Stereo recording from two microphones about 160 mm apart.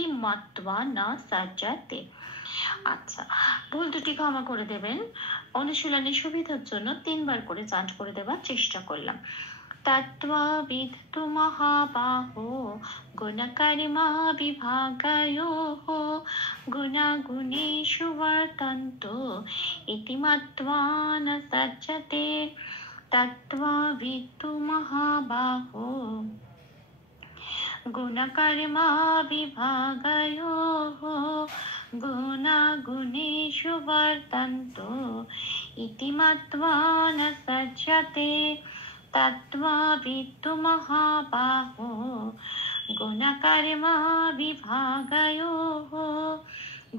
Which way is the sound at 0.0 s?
30° left (ahead or behind).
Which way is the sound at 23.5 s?
35° left (ahead or behind).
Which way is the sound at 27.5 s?
35° left (ahead or behind).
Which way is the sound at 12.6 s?
30° left (ahead or behind).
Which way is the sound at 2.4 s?
35° left (ahead or behind).